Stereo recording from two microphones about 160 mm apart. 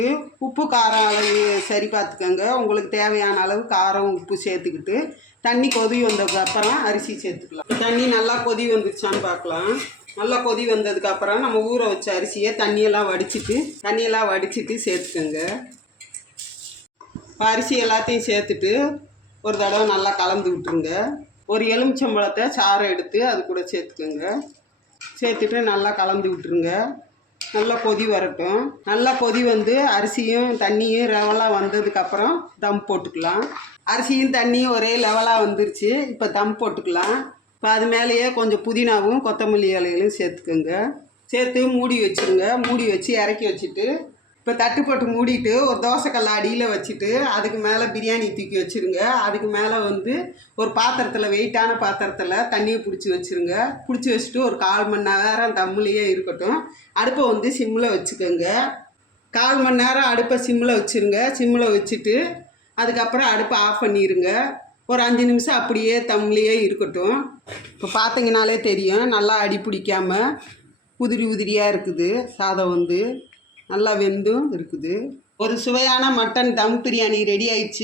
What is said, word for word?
உப்பு காரம் அளவு சரி பார்த்துக்கோங்க. உங்களுக்கு தேவையான அளவு காரம் உப்பு சேர்த்துக்கிட்டு தண்ணி கொதி வந்ததுக்கப்புறம் அரிசி சேர்த்துக்கலாம். தண்ணி நல்லா கொதி வந்துருச்சான்னு பார்க்கலாம். நல்லா கொதி வந்ததுக்கப்புறம் நம்ம ஊற வச்ச அரிசியை தண்ணியெல்லாம் வடிச்சிட்டு தண்ணியெல்லாம் வடிச்சிட்டு சேர்த்துக்கோங்க. அரிசி எல்லாத்தையும் சேர்த்துட்டு ஒரு தடவை நல்லா கலந்து விட்டுருங்க. ஒரு எலுமிச்சம்பழத்தை சாறை எடுத்து அது கூட சேர்த்துக்கோங்க. சேர்த்துட்டு நல்லா கலந்து விட்டுருங்க. நல்லா கொதி வரட்டும். நல்லா கொதி வந்து அரிசியும் தண்ணியும் லெவலாக வந்ததுக்கப்புறம் தம் போட்டுக்கலாம். அரிசியும் தண்ணியும் ஒரே லெவலாக வந்துருச்சு. இப்போ தம் போட்டுக்கலாம். இப்போ அது மேலேயே கொஞ்சம் புதினாவும் கொத்தமல்லி இலைகளும் சேர்த்துக்கோங்க. சேர்த்து மூடி வச்சுருங்க. மூடி வச்சு இறக்கி வச்சுட்டு இப்போ தட்டு போட்டு மூடிட்டு ஒரு தோசைக்கல்ல அடியில் வச்சுட்டு அதுக்கு மேலே பிரியாணி தூக்கி வச்சுருங்க. அதுக்கு மேலே வந்து ஒரு பாத்திரத்தில் வெயிட்டான பாத்திரத்தில் தண்ணியை பிடிச்சி வச்சுருங்க. பிடிச்சி வச்சுட்டு ஒரு கால் மணி நேரம் தம்முலேயே இருக்கட்டும். அடுப்பை வந்து சிம்மில் வச்சுக்கோங்க. கால் மணி நேரம் அடுப்பை சிம்மில் வச்சுருங்க. சிம்மில் வச்சுட்டு அதுக்கப்புறம் அடுப்பை ஆஃப் பண்ணிடுங்க. ஒரு அஞ்சு நிமிஷம் அப்படியே தம்முலேயே இருக்கட்டும். இப்போ பார்த்தீங்கனாலே தெரியும் நல்லா அடி பிடிக்காமல் உதிரி உதிரியாக இருக்குது. சாதம் வந்து நல்லா வெந்தும் இருக்குது. ஒரு சுவையான மட்டன் தம் பிரியாணி ரெடி ஆயிடுச்சு.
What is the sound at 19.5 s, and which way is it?
Speech, 40° left (ahead or behind).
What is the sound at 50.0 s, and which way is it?
Speech, 55° left (ahead or behind).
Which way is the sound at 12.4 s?
40° left (ahead or behind).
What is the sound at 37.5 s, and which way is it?
Speech, 55° left (ahead or behind).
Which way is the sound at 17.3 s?
45° left (ahead or behind).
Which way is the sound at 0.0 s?
45° left (ahead or behind).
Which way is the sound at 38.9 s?
50° left (ahead or behind).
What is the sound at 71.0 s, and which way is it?
Speech, 25° left (ahead or behind).